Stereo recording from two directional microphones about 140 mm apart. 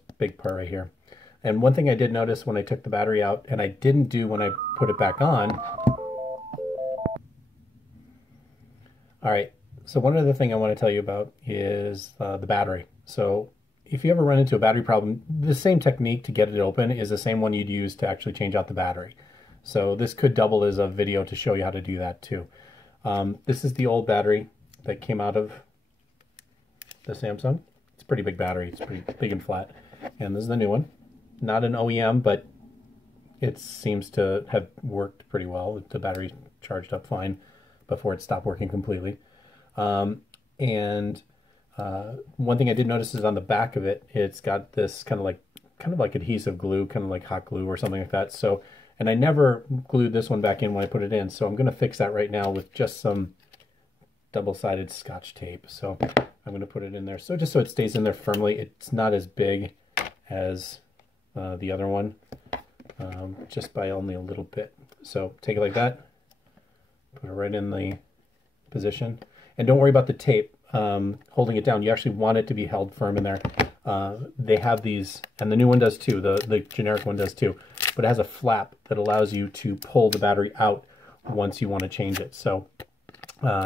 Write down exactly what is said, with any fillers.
big purr right here. And one thing I did notice when I took the battery out, and I didn't do when I put it back on. All right, so one other thing I want to tell you about is uh, the battery. So if you ever run into a battery problem, the same technique to get it open is the same one you'd use to actually change out the battery. So this could double as a video to show you how to do that too. Um, this is the old battery that came out of the Samsung. It's a pretty big battery. It's pretty big and flat. And this is the new one. Not an O E M, but it seems to have worked pretty well. The battery charged up fine before it stopped working completely. Um, and uh, one thing I did notice is on the back of it, it's got this kind of like kind of like adhesive glue, kind of like hot glue or something like that. So, and I never glued this one back in when I put it in, so I'm going to fix that right now with just some double-sided Scotch tape. So I'm going to put it in there, so just so it stays in there firmly. It's not as big as uh, the other one, um, just by only a little bit. So take it like that, put it right in the position, and don't worry about the tape um, holding it down. You actually want it to be held firm in there. Uh, they have these, and the new one does too, the, the generic one does too, but it has a flap that allows you to pull the battery out once you want to change it. So uh,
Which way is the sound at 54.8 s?
30° left (ahead or behind).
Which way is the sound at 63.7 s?
20° left (ahead or behind).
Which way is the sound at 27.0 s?
10° left (ahead or behind).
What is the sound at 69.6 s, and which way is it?
Speech, 20° left (ahead or behind).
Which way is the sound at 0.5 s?
25° left (ahead or behind).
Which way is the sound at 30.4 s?
25° left (ahead or behind).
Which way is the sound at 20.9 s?
25° left (ahead or behind).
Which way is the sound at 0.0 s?
20° left (ahead or behind).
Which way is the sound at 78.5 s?
25° left (ahead or behind).